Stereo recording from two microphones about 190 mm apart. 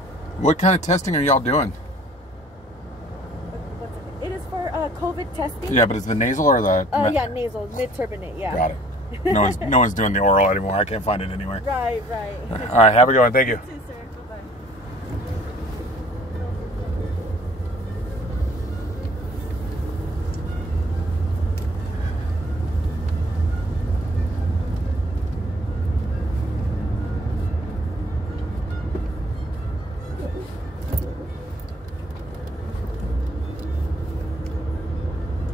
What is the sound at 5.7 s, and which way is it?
Speech, 40° left (ahead or behind).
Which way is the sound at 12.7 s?
35° left (ahead or behind).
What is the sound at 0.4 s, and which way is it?
Speech, 35° left (ahead or behind).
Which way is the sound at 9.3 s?
40° left (ahead or behind).